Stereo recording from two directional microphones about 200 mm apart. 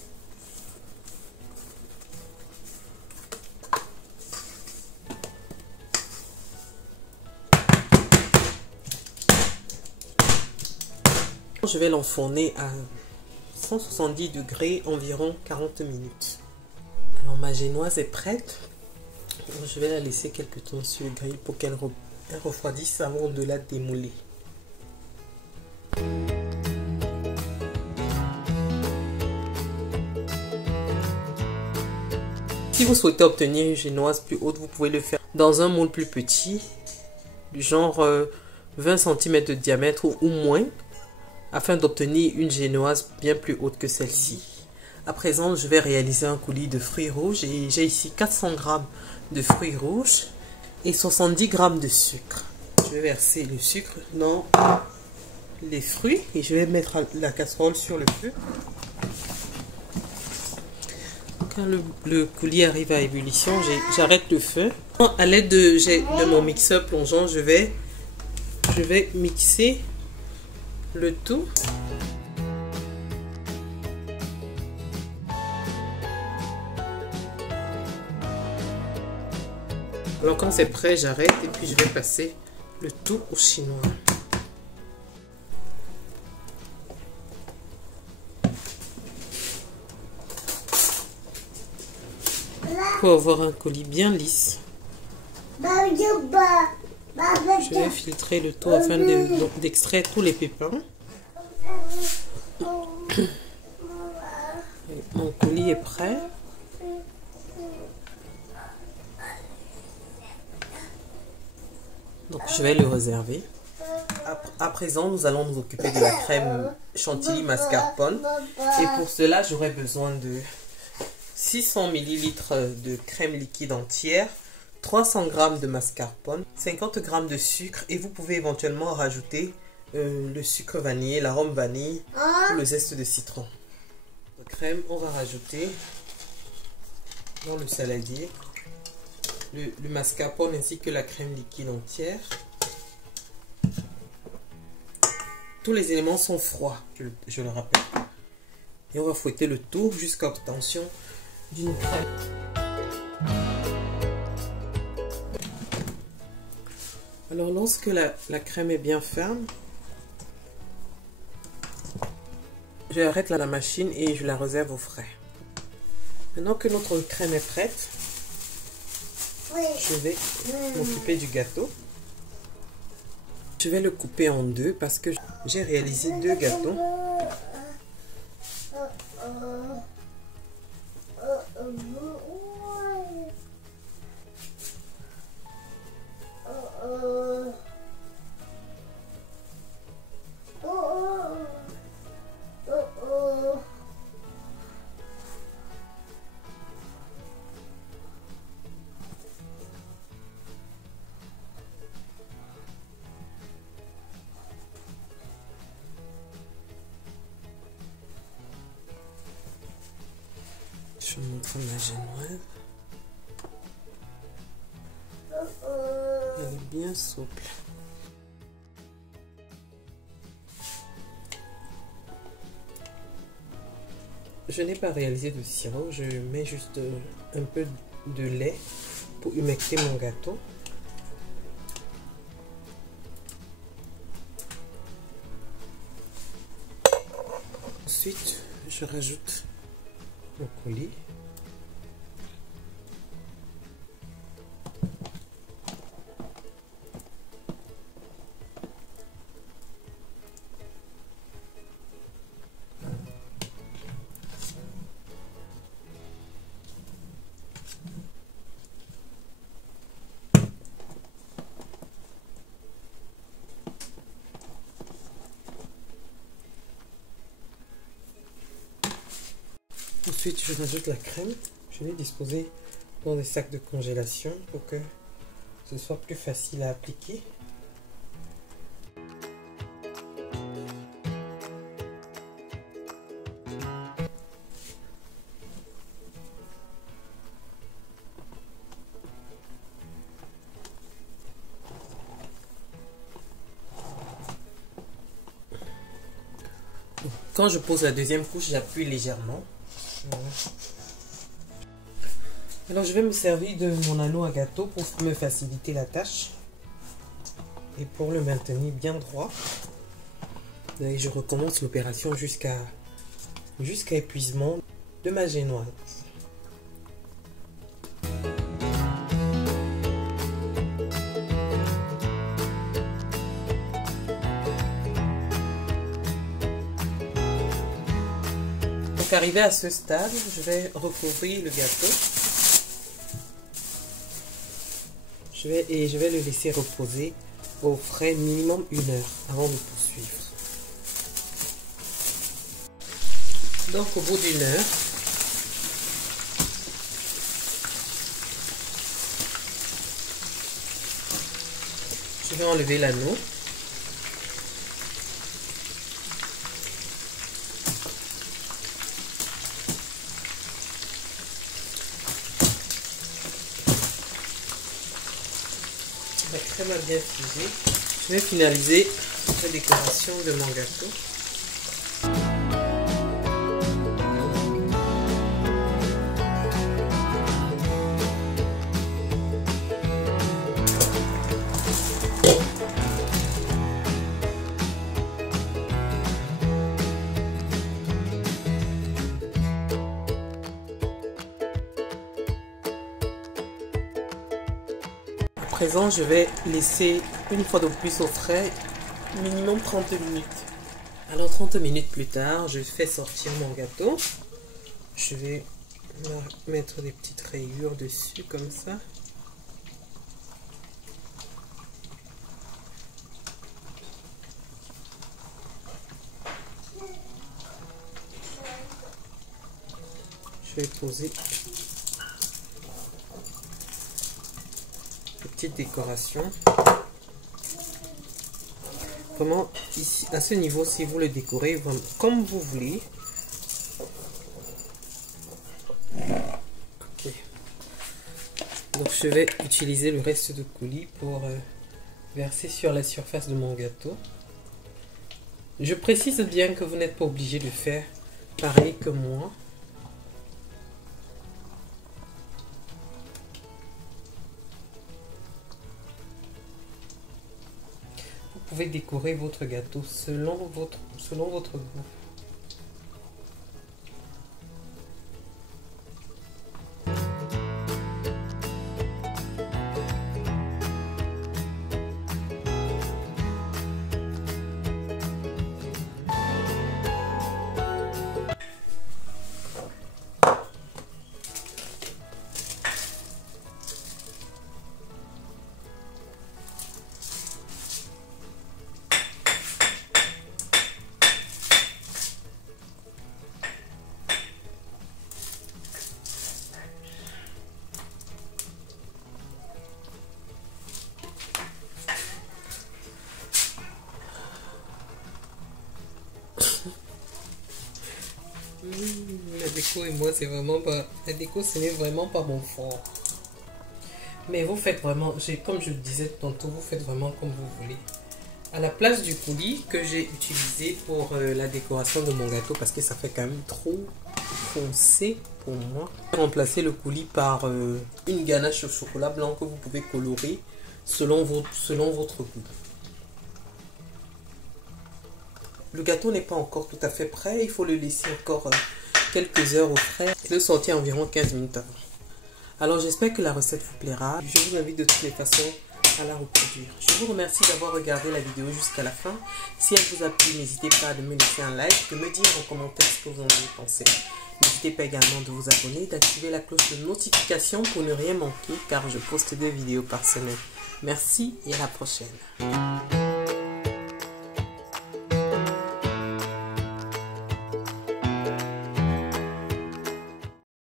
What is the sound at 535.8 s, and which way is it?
Speech, 15° right (ahead or behind).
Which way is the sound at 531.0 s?
35° right (ahead or behind).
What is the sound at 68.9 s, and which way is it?
Speech, 45° left (ahead or behind).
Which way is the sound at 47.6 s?
5° right (ahead or behind).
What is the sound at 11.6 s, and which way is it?
Speech, 30° right (ahead or behind).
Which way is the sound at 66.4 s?
60° left (ahead or behind).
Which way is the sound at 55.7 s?
45° right (ahead or behind).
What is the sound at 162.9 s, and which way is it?
Speech, 10° right (ahead or behind).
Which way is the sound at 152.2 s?
Centre (ahead or behind).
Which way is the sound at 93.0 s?
40° left (ahead or behind).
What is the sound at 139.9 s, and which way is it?
Speech, 60° right (ahead or behind).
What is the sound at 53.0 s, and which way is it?
Speech, 60° right (ahead or behind).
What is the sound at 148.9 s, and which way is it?
Speech, 45° right (ahead or behind).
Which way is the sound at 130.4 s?
15° right (ahead or behind).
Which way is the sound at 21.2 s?
20° right (ahead or behind).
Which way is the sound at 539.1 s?
25° right (ahead or behind).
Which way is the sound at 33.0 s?
20° right (ahead or behind).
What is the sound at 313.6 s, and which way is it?
Speech, 40° right (ahead or behind).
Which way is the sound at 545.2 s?
40° right (ahead or behind).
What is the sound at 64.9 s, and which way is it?
Speech, 45° left (ahead or behind).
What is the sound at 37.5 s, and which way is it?
Speech, 5° right (ahead or behind).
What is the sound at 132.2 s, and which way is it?
A child's voice, 45° right (ahead or behind).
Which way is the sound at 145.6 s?
60° right (ahead or behind).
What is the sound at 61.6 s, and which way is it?
Speech, 60° left (ahead or behind).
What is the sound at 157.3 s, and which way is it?
Speech, 50° right (ahead or behind).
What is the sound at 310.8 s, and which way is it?
Speech, 50° right (ahead or behind).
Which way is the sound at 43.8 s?
20° right (ahead or behind).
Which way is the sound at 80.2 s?
70° left (ahead or behind).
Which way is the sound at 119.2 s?
40° right (ahead or behind).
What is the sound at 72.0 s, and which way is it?
Music, centre (ahead or behind).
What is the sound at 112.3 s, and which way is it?
Speech, 30° right (ahead or behind).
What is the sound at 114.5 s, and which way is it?
Speech, 20° right (ahead or behind).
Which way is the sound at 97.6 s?
35° left (ahead or behind).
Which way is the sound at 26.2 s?
Centre (ahead or behind).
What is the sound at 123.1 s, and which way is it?
Speech, 15° right (ahead or behind).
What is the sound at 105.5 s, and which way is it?
Speech, 30° right (ahead or behind).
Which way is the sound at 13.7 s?
30° right (ahead or behind).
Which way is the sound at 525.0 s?
10° right (ahead or behind).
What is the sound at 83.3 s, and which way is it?
Speech, 55° left (ahead or behind).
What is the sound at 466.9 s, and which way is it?
Music, centre (ahead or behind).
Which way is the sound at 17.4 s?
25° right (ahead or behind).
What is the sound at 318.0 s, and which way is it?
Music, centre (ahead or behind).